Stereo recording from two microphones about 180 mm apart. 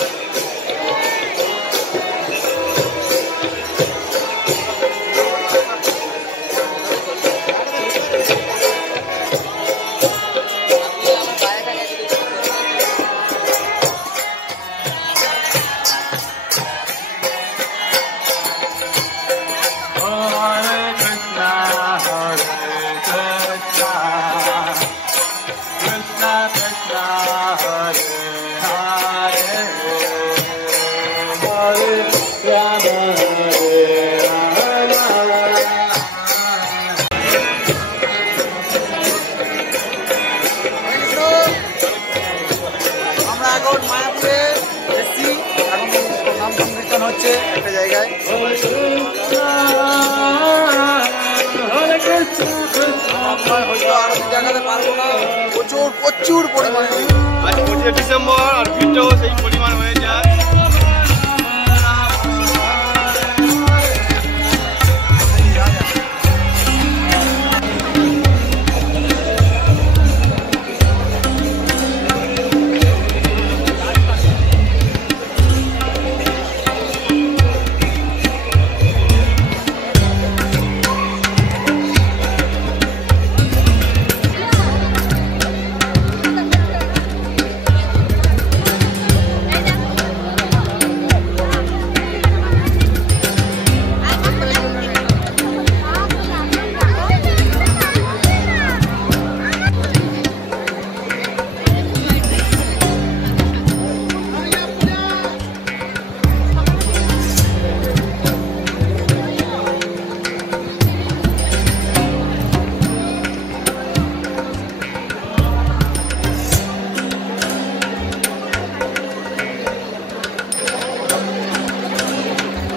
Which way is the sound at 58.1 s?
Centre (ahead or behind).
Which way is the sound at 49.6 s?
25° left (ahead or behind).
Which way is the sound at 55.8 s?
20° left (ahead or behind).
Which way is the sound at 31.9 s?
25° right (ahead or behind).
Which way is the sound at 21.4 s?
10° right (ahead or behind).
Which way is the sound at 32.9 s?
45° right (ahead or behind).